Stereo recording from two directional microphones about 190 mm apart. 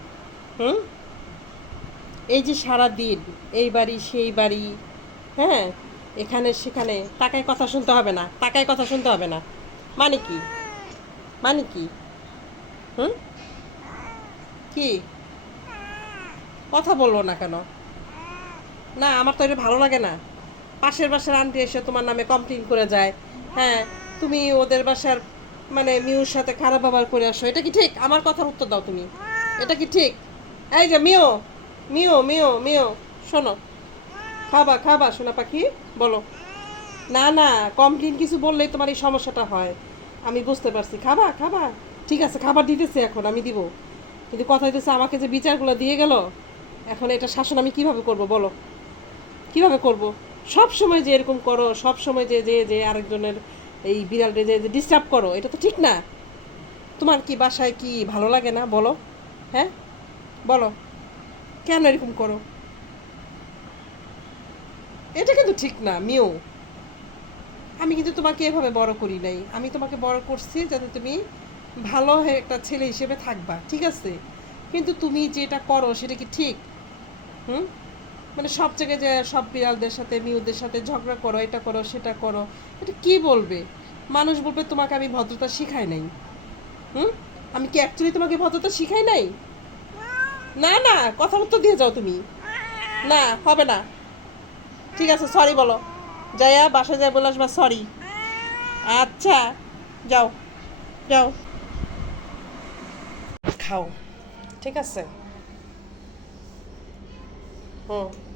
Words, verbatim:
হুম এই যে সারা দিন এই বাড়ি সেই বাড়ি, হ্যাঁ এখানে সেখানে, টাকায় কথা শুনতে হবে না, টাকায় কথা শুনতে হবে না মানে কি, মানে কি হুম কি কথা বলবো না কেন? না আমার তো এটা ভালো লাগে না। পাশের বাসার আন্টি এসে তোমার নামে কমপ্লেন করে যায়, হ্যাঁ তুমি ওদের বাসার মানে মিউর সাথে খারাপ ব্যবহার করে আসো, এটা কি ঠিক? আমার কথার উত্তর দাও তুমি, এটা কি ঠিক? এই যে মিও মিও মিও মিও শোনো, খাবা খাবা সোনা পাখি বলো। না না কমপ্লেন কিছু বললেই তোমার এই সমস্যাটা হয়, আমি বুঝতে পারছি। খাবা খাবা ঠিক আছে, খাবার দিতেছে এখন আমি দিব, কিন্তু কথা হইতেছে আমাকে যে বিচারগুলো দিয়ে গেল, এখন এটা শাসন আমি কিভাবে করব বলো, কিভাবে করব? সব সময় যে এরকম করো, সব সময় যে যে যে আরেকজনের এই বিড়ালটা যে ডিস্টার্ব করো, এটা তো ঠিক না। তোমার কি বাসায় কি ভালো লাগে না বলো? হ্যাঁ বলো কেন এরকম করো? এটা কিন্তু ঠিক না মিও। আমি কিন্তু তোমাকে এভাবে বড় করি নাই, আমি তোমাকে বড় করছি যাতে তুমি ভালো একটা ছেলে হিসেবে থাকবা, ঠিক আছে? কিন্তু তুমি যেটা করো সেটা কি ঠিক? হুম মানে সব জায়গায় যে সব বিড়ালদের সাথে মিউদের সাথে ঝগড়া করো, এটা করো সেটা করো, এটা কি বলবে মানুষ? বলবে তোমাকে আমি ভদ্রতা শিখাই নাই। হুম আমি কি অ্যাকচুয়ালি তোমাকে ভদ্রতা শিখাই নাই? না না কথা উত্তর দিয়ে যাও তুমি। না হবে না, ঠিক আছে সরি বলো, যাইয়া বাসায় যাই বলে আসবা সরি। আচ্ছা যাও যাও খাও, ঠিক আছে? হুম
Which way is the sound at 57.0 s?
50° left (ahead or behind).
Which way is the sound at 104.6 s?
Centre (ahead or behind).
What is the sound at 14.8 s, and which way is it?
A woman's voice, 40° left (ahead or behind).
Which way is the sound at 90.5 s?
50° left (ahead or behind).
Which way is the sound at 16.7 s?
40° left (ahead or behind).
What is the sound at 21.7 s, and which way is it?
Speech, 45° left (ahead or behind).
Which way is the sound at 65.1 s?
45° left (ahead or behind).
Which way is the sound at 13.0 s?
25° left (ahead or behind).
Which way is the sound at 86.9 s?
50° left (ahead or behind).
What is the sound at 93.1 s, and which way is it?
A woman's voice, 45° left (ahead or behind).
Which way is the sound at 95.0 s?
40° left (ahead or behind).